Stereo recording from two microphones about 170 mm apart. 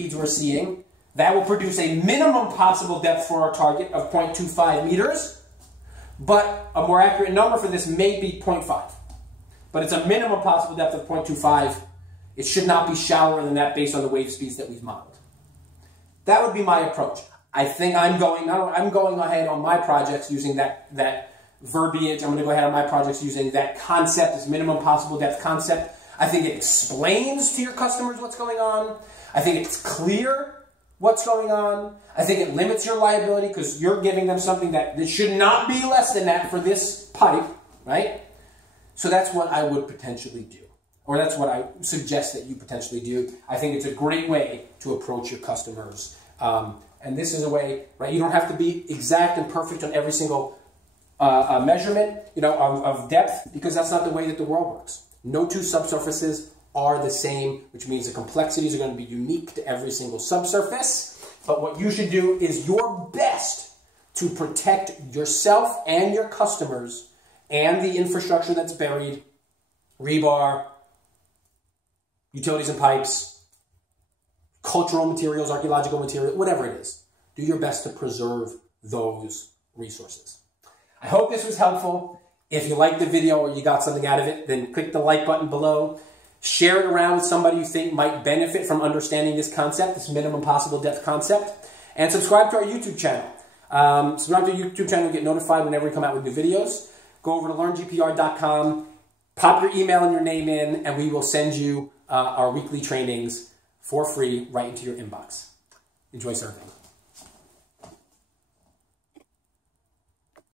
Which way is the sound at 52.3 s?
20° right (ahead or behind).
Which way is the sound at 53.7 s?
15° right (ahead or behind).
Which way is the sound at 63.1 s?
15° right (ahead or behind).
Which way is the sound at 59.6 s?
15° right (ahead or behind).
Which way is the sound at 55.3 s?
20° right (ahead or behind).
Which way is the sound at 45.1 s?
20° right (ahead or behind).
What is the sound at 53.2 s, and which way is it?
Speech, 5° right (ahead or behind).